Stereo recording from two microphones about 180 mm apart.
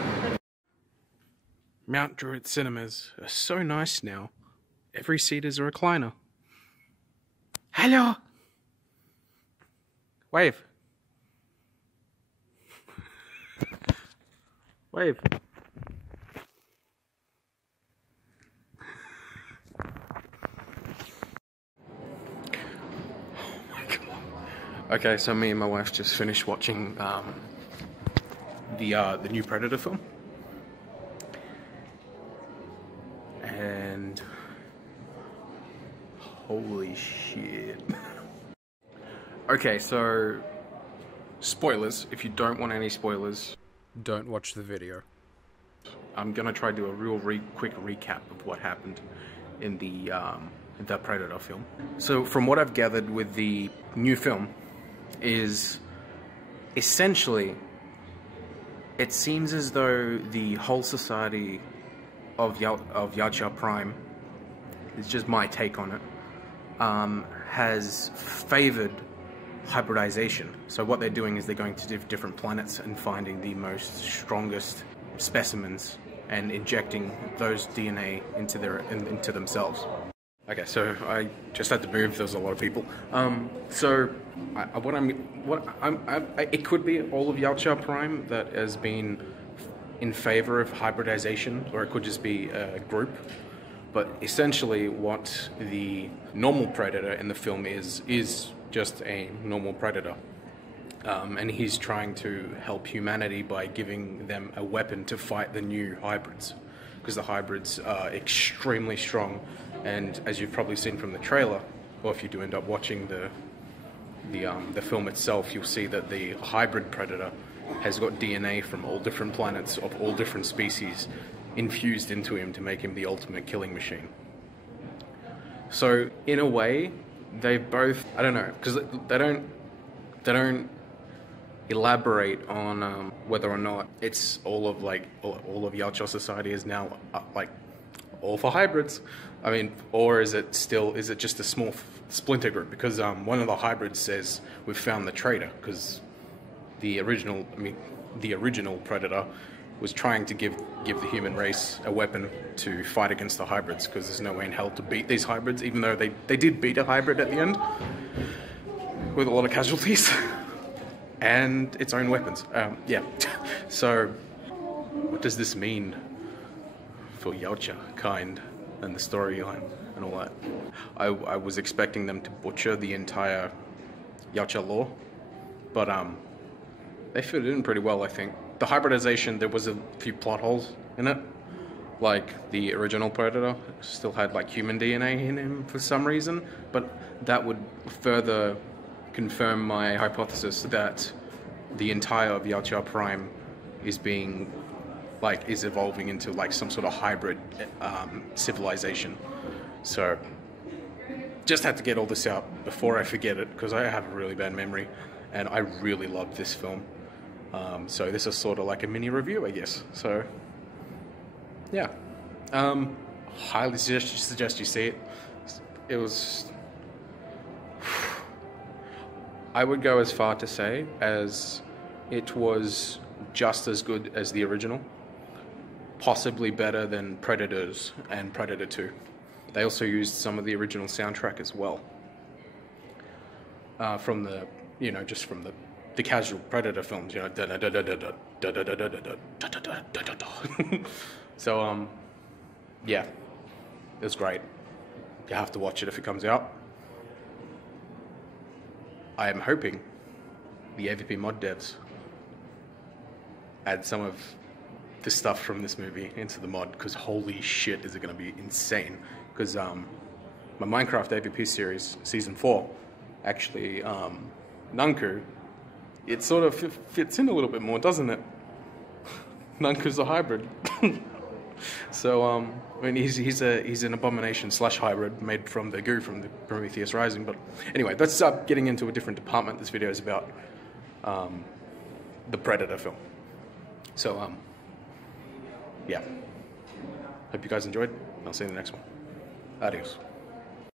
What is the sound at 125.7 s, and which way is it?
Speech, 10° left (ahead or behind).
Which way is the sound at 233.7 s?
5° left (ahead or behind).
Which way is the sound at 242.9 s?
Centre (ahead or behind).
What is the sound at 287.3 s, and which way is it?
A man's voice, 5° left (ahead or behind).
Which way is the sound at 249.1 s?
5° left (ahead or behind).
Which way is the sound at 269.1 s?
10° left (ahead or behind).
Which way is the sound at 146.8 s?
5° left (ahead or behind).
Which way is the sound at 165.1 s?
5° left (ahead or behind).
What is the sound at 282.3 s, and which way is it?
A man's voice, 5° left (ahead or behind).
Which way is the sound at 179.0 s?
5° left (ahead or behind).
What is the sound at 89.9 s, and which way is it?
Speech, 5° left (ahead or behind).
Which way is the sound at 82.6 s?
15° left (ahead or behind).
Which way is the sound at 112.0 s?
5° left (ahead or behind).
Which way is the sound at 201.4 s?
Centre (ahead or behind).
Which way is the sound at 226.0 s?
5° left (ahead or behind).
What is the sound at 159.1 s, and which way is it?
Speech, 5° left (ahead or behind).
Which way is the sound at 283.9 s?
5° left (ahead or behind).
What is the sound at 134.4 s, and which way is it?
Speech, 10° left (ahead or behind).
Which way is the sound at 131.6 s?
5° left (ahead or behind).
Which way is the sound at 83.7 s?
Centre (ahead or behind).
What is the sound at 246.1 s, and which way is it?
Speech, 5° left (ahead or behind).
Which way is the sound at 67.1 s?
15° left (ahead or behind).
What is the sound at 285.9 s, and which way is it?
A man's voice, 5° left (ahead or behind).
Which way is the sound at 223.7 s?
5° left (ahead or behind).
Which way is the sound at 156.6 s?
10° left (ahead or behind).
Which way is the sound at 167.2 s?
5° left (ahead or behind).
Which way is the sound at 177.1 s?
5° left (ahead or behind).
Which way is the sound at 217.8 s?
5° left (ahead or behind).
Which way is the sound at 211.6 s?
5° left (ahead or behind).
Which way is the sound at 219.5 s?
Centre (ahead or behind).